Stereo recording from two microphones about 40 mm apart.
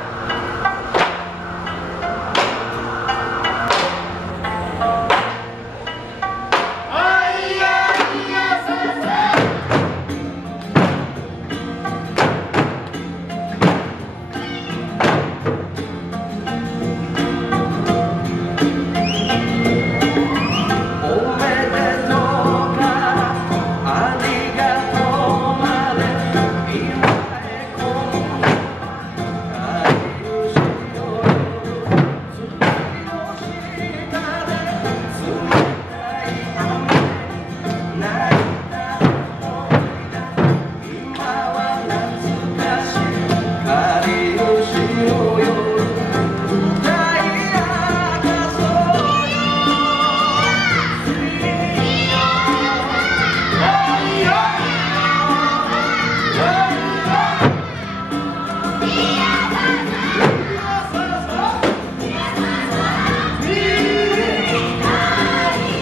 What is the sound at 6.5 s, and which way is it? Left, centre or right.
Music, centre.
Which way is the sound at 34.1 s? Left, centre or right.
Left.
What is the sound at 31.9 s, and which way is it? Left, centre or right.
Music, right.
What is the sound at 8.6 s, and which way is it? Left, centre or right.
Music, centre.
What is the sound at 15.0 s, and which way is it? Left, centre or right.
Music, centre.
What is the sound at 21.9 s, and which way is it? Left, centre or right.
Music, left.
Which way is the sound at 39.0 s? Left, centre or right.
Centre.